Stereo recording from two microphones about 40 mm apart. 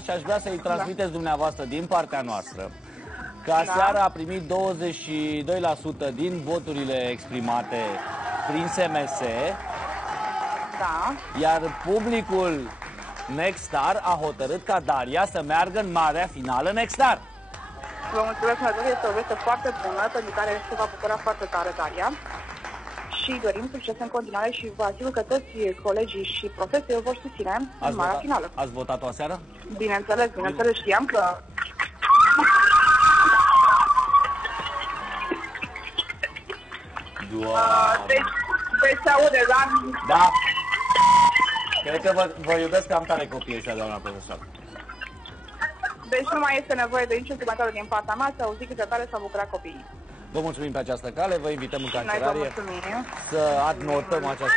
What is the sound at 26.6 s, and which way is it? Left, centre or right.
Speech, right.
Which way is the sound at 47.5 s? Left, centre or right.
Centre.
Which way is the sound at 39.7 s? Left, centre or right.
Right.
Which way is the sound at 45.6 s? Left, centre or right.
Right.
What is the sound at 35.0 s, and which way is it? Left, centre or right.
Music, centre.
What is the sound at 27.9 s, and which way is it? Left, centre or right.
Speech, right.